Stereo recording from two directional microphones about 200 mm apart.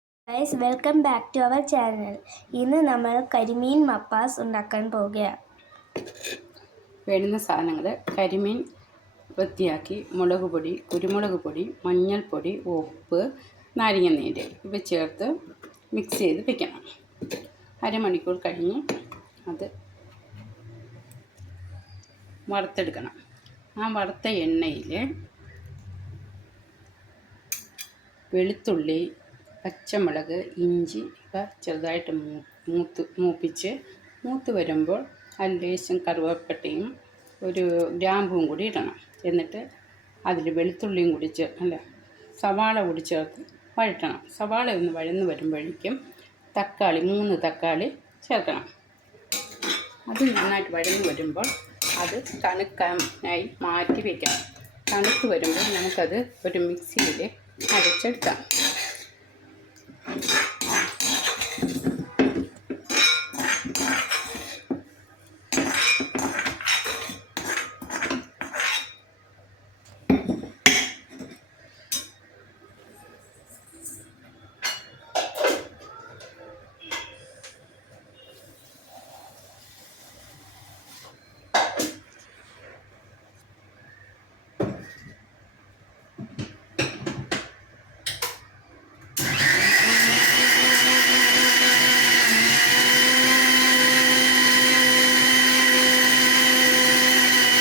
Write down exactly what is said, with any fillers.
Guys, welcome back to our channel. ഇന്ന് നമ്മൾ കരിമീൻ മപ്പാസ് ഉണ്ടാക്കാൻ പോവുകയാണ്. വേണ്ടുന്ന സാധനങ്ങൾ: കരിമീൻ വൃത്തിയാക്കി, മുളക് പൊടി, കുരുമുളക് പൊടി, മഞ്ഞൾപ്പൊടി, ഉപ്പ്, നാരങ്ങ നീര് ഇവ ചേർത്ത് മിക്സ് ചെയ്ത് വെക്കണം. അരമണിക്കൂർ കഴിഞ്ഞ് അത് വറുത്തെടുക്കണം. ആ വറുത്ത എണ്ണയിൽ വെളുത്തുള്ളി, പച്ചമുളക്, ഇഞ്ചി ഇവ ചെറുതായിട്ട് മൂത്ത് മൂപ്പിച്ച് മൂത്ത് വരുമ്പോൾ അതിലേശം കറുവപ്പട്ടയും ഒരു ഗ്രാമ്പും കൂടി ഇടണം. എന്നിട്ട് അതിൽ വെളുത്തുള്ളിയും കൂടി ചേ അല്ല സവാള കൂടി ചേർത്ത് വഴറ്റണം. സവാള ഒന്ന് വഴന്ന് വരുമ്പോഴേക്കും തക്കാളി മൂന്ന് തക്കാളി ചേർക്കണം. അത് നന്നായിട്ട് വഴന്ന് വരുമ്പോൾ അത് തണുക്കാനായി മാറ്റി വയ്ക്കണം. തണുത്ത് വരുമ്പോൾ നമുക്കത് ഒരു മിക്സിയിൽ അരച്ചെടുക്കാം.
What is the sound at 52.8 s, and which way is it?
Speech, 5° left (ahead or behind).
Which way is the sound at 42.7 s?
5° right (ahead or behind).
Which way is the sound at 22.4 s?
Centre (ahead or behind).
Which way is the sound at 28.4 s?
Centre (ahead or behind).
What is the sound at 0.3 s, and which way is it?
Speech, 20° right (ahead or behind).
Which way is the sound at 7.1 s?
10° left (ahead or behind).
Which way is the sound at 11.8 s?
5° left (ahead or behind).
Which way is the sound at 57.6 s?
20° left (ahead or behind).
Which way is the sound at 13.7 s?
5° left (ahead or behind).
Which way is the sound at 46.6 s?
5° left (ahead or behind).